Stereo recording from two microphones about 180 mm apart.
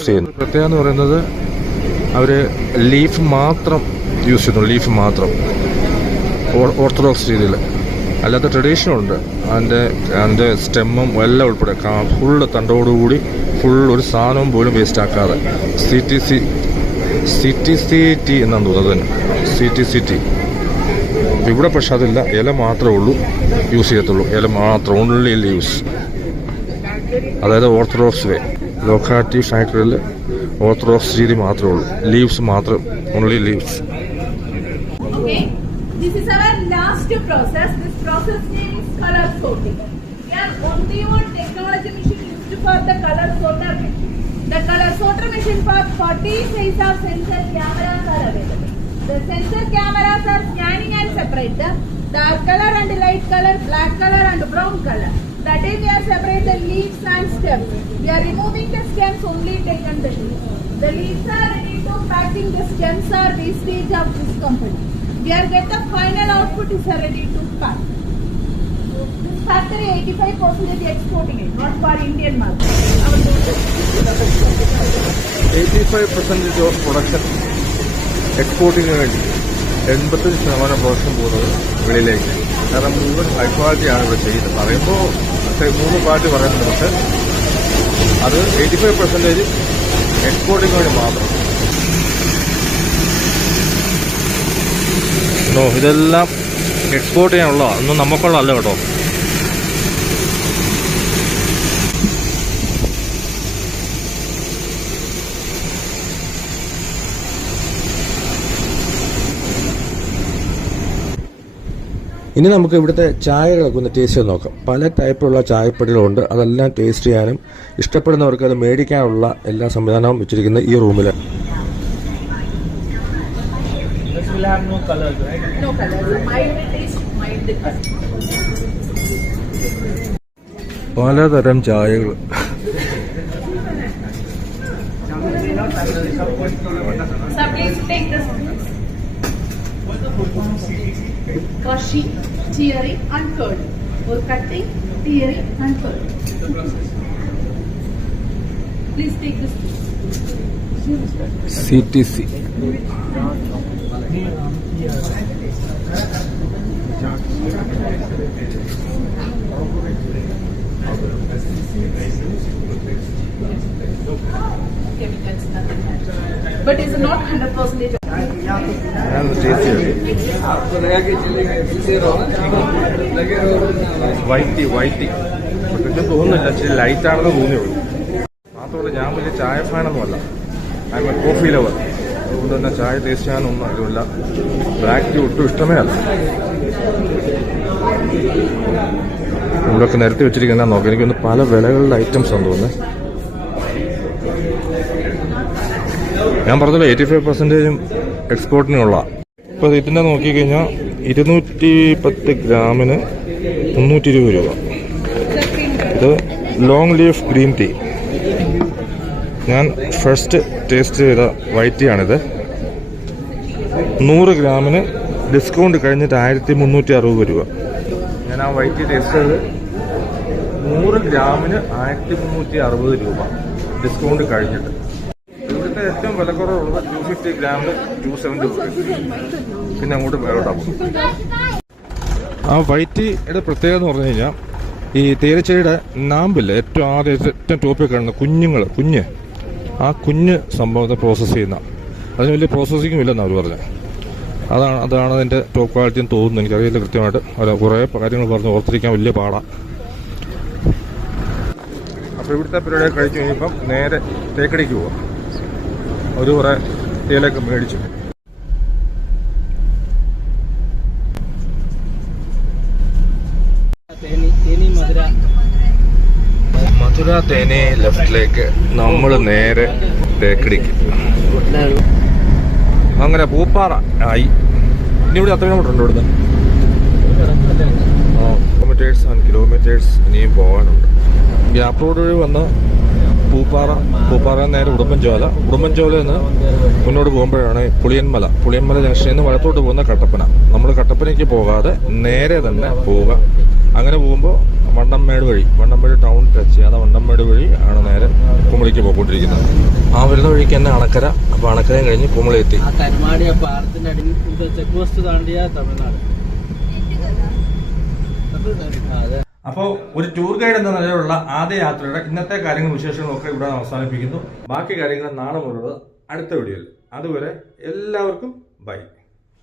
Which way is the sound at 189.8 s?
5° left (ahead or behind).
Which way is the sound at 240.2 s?
50° right (ahead or behind).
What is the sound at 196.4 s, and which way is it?
A man's voice, centre (ahead or behind).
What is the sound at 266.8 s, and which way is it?
Speech, centre (ahead or behind).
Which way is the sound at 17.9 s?
10° right (ahead or behind).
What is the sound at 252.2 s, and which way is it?
Speech, 5° left (ahead or behind).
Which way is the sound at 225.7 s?
5° left (ahead or behind).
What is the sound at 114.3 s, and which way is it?
Speech, 35° right (ahead or behind).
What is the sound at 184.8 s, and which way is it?
A man's voice, 10° left (ahead or behind).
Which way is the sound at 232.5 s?
60° right (ahead or behind).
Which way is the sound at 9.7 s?
10° right (ahead or behind).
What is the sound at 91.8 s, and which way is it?
Vehicle, centre (ahead or behind).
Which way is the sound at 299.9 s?
20° right (ahead or behind).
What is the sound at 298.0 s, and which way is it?
Vehicle, centre (ahead or behind).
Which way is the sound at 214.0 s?
5° left (ahead or behind).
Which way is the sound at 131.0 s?
Centre (ahead or behind).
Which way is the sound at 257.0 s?
15° left (ahead or behind).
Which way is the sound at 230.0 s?
5° left (ahead or behind).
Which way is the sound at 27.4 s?
Centre (ahead or behind).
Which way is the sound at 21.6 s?
Centre (ahead or behind).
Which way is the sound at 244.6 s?
60° right (ahead or behind).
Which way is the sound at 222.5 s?
10° left (ahead or behind).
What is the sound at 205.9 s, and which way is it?
Speech, 5° left (ahead or behind).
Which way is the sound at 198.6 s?
Centre (ahead or behind).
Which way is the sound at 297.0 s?
50° right (ahead or behind).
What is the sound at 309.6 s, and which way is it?
A man's voice, centre (ahead or behind).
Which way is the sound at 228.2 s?
10° left (ahead or behind).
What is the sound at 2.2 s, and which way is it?
Speech, 10° right (ahead or behind).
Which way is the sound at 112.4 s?
40° right (ahead or behind).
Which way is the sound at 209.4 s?
Centre (ahead or behind).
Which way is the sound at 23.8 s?
5° right (ahead or behind).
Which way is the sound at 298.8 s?
Centre (ahead or behind).